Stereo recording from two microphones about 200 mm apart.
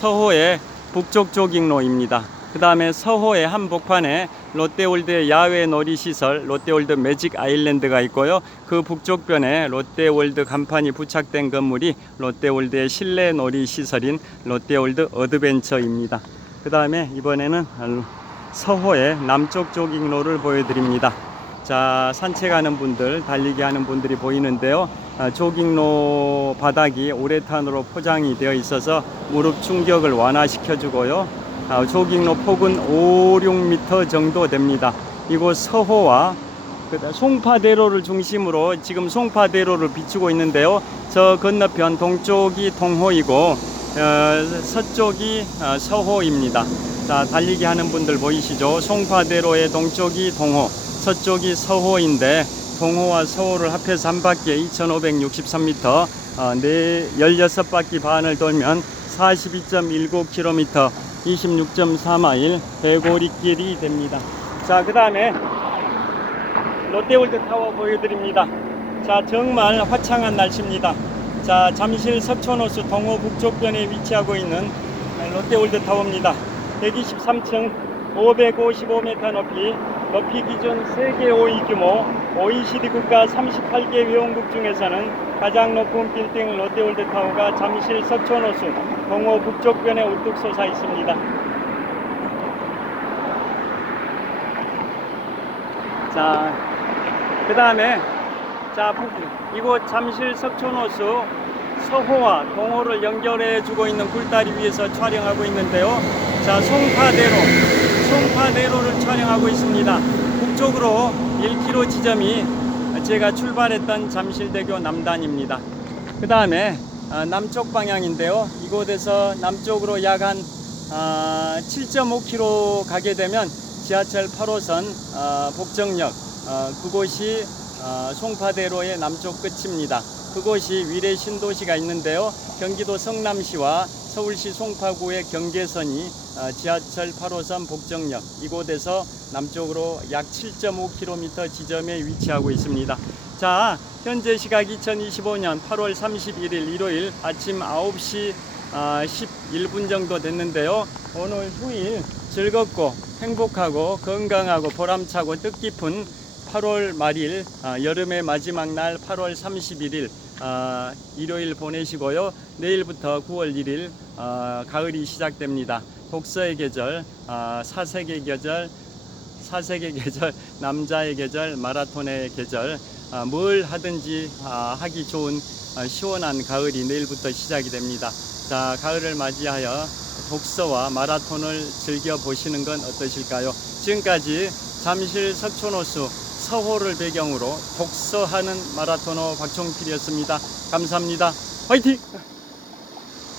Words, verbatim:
서호의 북쪽 조깅로입니다. 그 다음에 서호의 한복판에 롯데월드의 야외 놀이시설 롯데월드 매직 아일랜드가 있고요. 그 북쪽변에 롯데월드 간판이 부착된 건물이 롯데월드의 실내 놀이시설인 롯데월드 어드벤처입니다. 그 다음에 이번에는 서호의 남쪽 조깅로를 보여드립니다. 자, 산책하는 분들, 달리기 하는 분들이 보이는데요. 조깅로 바닥이 우레탄으로 포장이 되어 있어서 무릎 충격을 완화시켜 주고요. 조깅로 폭은 오, 육 미터 정도 됩니다. 이곳 서호와 송파대로를 중심으로 지금 송파대로를 비추고 있는데요. 저 건너편 동쪽이 동호이고 어, 서쪽이 어, 서호입니다. 자, 달리기 하는 분들 보이시죠? 송파대로의 동쪽이 동호, 서쪽이 서호인데 동호와 서호를 합해서 한 바퀴에 이천오백육십삼 미터, 어, 네, 십육 바퀴 반을 돌면 사십이 점 일구 킬로미터, 이십육 점 사 마일 대고리길이 됩니다. 자, 그 다음에 롯데월드 타워 보여드립니다. 자, 정말 화창한 날씨입니다. 자, 잠실 석촌호수 동호 북쪽변에 위치하고 있는 롯데월드 타워입니다. 백이십삼 층 오백오십오 미터 높이, 높이 기준 세계 오 위 규모, 오이시디 국가 삼십팔 개 회원국 중에서는 가장 높은 빌딩 롯데월드 타워가 잠실 석촌호수 동호 북쪽변에 우뚝 솟아 있습니다. 자, 그 다음에 자, 이곳 잠실 석촌호수 서호와 동호를 연결해 주고 있는 굴다리 위에서 촬영하고 있는데요. 자, 송파대로, 송파대로를 촬영하고 있습니다. 북쪽으로 일 킬로미터 지점이 제가 출발했던 잠실대교 남단입니다. 그 다음에 어, 남쪽 방향인데요. 이곳에서 남쪽으로 약 한 어, 칠 점 오 킬로미터 가게 되면 지하철 팔 호선 어, 복정역, 어, 그곳이 어, 송파대로의 남쪽 끝입니다. 그곳이 위례 신도시가 있는데요. 경기도 성남시와 서울시 송파구의 경계선이 어, 지하철 팔 호선 복정역 이곳에서 남쪽으로 약 칠 점 오 킬로미터 지점에 위치하고 있습니다. 자, 현재 시각 이천이십오 년 팔월 삼십일일 일요일 아침 아홉 시 어, 십일 분 정도 됐는데요. 오늘 휴일 즐겁고 행복하고 건강하고 보람차고 뜻깊은 팔월 말일 어, 여름의 마지막 날 팔월 삼십일일 어, 일요일 보내시고요. 내일부터 구월 일일 어, 가을이 시작됩니다. 독서의 계절, 어, 사색의 계절, 사색의 계절, 남자의 계절, 마라톤의 계절, 어, 뭘 하든지 어, 하기 좋은 어, 시원한 가을이 내일부터 시작이 됩니다. 자, 가을을 맞이하여 독서와 마라톤을 즐겨보시는 건 어떠실까요? 지금까지 잠실 석촌호수 서호를 배경으로 독서하는 마라토너 박종필이었습니다. 감사합니다. 화이팅!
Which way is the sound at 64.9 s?
5° left (ahead or behind).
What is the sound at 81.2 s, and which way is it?
Speech, centre (ahead or behind).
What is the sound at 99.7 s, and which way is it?
Speech, 5° left (ahead or behind).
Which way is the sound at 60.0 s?
5° left (ahead or behind).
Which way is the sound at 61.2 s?
25° left (ahead or behind).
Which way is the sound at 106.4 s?
5° left (ahead or behind).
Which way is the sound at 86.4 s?
5° left (ahead or behind).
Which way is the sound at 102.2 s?
5° left (ahead or behind).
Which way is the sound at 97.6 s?
10° left (ahead or behind).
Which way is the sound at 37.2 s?
30° left (ahead or behind).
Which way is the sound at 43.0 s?
5° left (ahead or behind).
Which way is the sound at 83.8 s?
5° left (ahead or behind).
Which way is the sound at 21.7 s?
10° left (ahead or behind).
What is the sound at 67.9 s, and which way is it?
Speech, centre (ahead or behind).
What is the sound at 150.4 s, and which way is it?
Speech, centre (ahead or behind).